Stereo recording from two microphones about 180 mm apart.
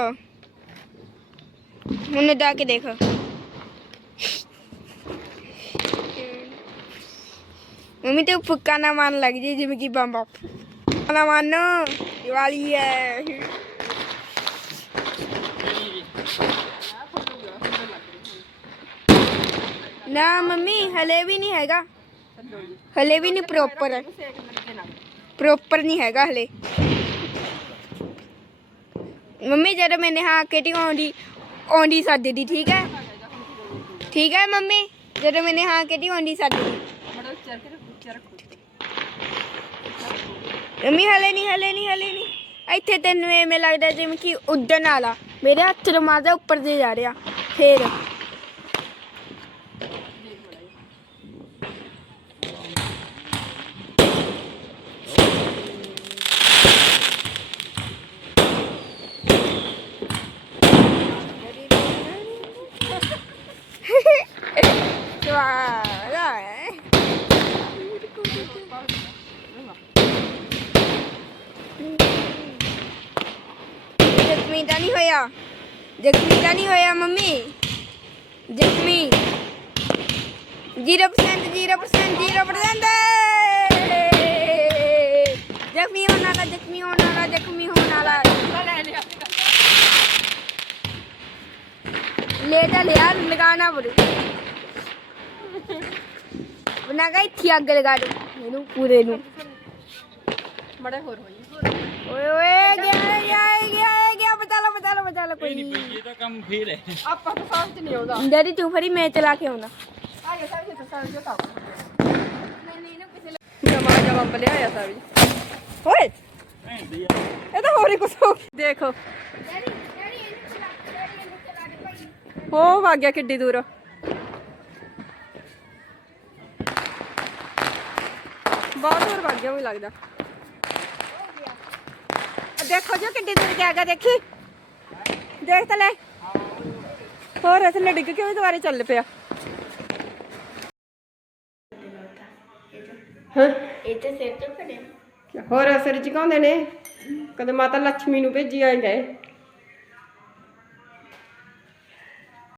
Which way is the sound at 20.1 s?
10° left (ahead or behind).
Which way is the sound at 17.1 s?
40° right (ahead or behind).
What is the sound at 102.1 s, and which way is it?
Child singing, 10° left (ahead or behind).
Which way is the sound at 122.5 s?
5° right (ahead or behind).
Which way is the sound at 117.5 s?
Centre (ahead or behind).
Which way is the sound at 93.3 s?
10° left (ahead or behind).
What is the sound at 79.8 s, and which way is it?
Fireworks, 65° left (ahead or behind).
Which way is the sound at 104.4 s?
25° left (ahead or behind).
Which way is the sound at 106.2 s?
75° left (ahead or behind).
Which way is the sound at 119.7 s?
30° left (ahead or behind).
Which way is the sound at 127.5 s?
10° left (ahead or behind).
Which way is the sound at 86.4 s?
Centre (ahead or behind).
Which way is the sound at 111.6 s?
75° left (ahead or behind).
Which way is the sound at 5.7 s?
50° left (ahead or behind).